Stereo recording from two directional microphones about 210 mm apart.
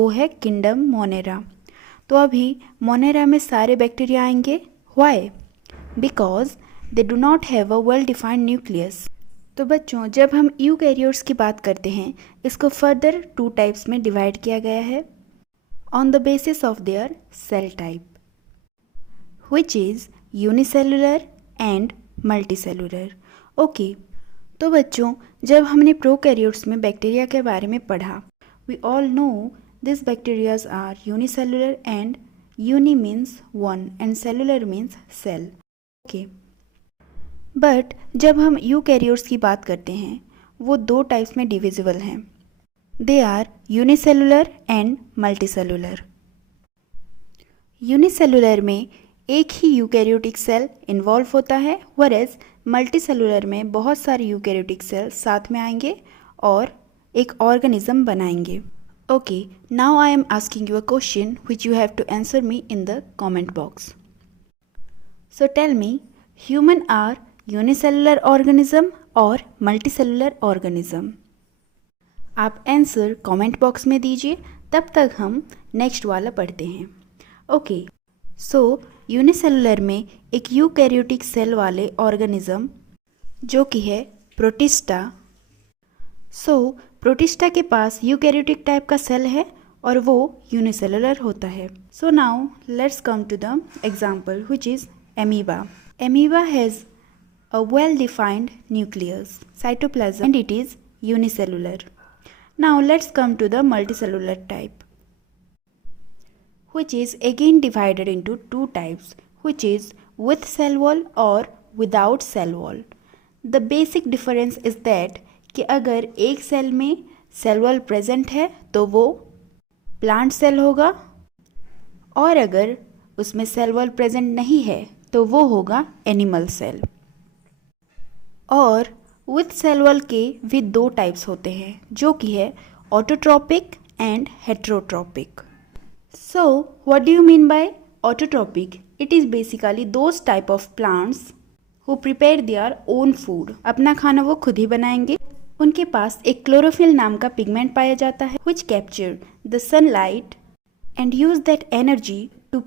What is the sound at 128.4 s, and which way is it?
A woman's voice, 45° right (ahead or behind).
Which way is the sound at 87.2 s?
40° right (ahead or behind).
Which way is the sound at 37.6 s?
45° right (ahead or behind).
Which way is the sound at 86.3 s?
40° right (ahead or behind).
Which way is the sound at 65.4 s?
40° right (ahead or behind).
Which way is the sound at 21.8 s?
50° right (ahead or behind).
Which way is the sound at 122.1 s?
40° right (ahead or behind).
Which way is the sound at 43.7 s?
45° right (ahead or behind).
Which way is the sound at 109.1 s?
35° right (ahead or behind).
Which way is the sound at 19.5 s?
50° right (ahead or behind).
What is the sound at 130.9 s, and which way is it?
A woman's voice, 45° right (ahead or behind).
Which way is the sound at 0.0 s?
45° right (ahead or behind).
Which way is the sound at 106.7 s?
35° right (ahead or behind).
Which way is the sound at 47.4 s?
45° right (ahead or behind).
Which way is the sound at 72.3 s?
40° right (ahead or behind).